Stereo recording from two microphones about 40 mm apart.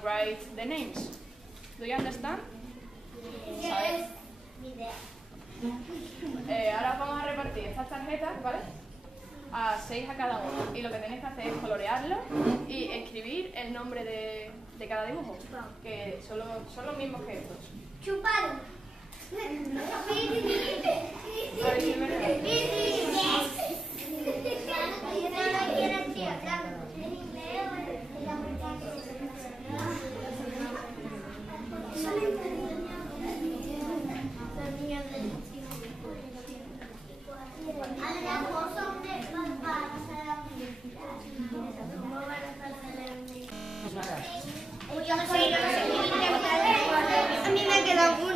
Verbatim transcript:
Write the names. Do you understand? Yes. Eh, ahora vamos a repartir estas tarjetas, ¿vale? A seis a cada uno. Y lo que tenéis que hacer es colorearlo y escribir el nombre de, de cada dibujo. Que son los, son los mismos que estos. Chupado. Yo no sé, yo no sé. A mí me queda uno.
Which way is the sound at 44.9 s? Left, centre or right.
Centre.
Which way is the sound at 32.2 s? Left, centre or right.
Centre.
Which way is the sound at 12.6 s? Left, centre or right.
Left.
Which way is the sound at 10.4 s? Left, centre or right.
Centre.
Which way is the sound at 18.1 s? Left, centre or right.
Centre.